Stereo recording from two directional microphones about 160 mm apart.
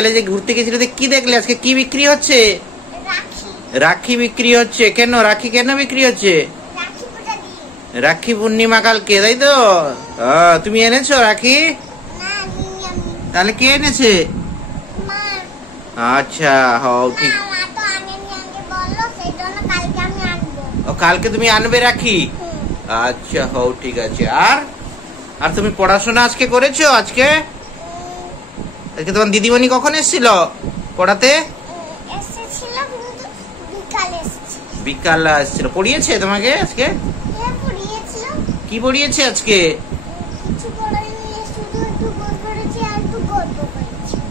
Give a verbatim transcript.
যে ঘুরতে গেছিল কি দেখলে আজকে কি বিক্রি হচ্ছে? রাখি বিক্রি হচ্ছে। কেন রাখি কেন বিক্রি হচ্ছে? রাখি পূর্ণিমা কালকে, তাই তো? তুমি এনেছো রাখি? তাহলে কে এনেছে? আচ্ছা হও ঠিক। ও কালকে তুমি আনবে রাখি? আচ্ছা হও ঠিক আছে। আর আর তুমি পড়াশোনা আজকে করেছো? আজকে আজকে তোমার দিদিমণি কখন এসেছিল পড়াতে? বিকালে এসেছিল। পড়িয়েছে তোমাকে আজকে? কি পড়িয়েছে আজকে?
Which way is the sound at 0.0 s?
10° right (ahead or behind).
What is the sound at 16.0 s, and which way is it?
A child's voice, 5° right (ahead or behind).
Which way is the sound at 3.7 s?
10° right (ahead or behind).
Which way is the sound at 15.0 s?
20° right (ahead or behind).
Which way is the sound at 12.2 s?
15° right (ahead or behind).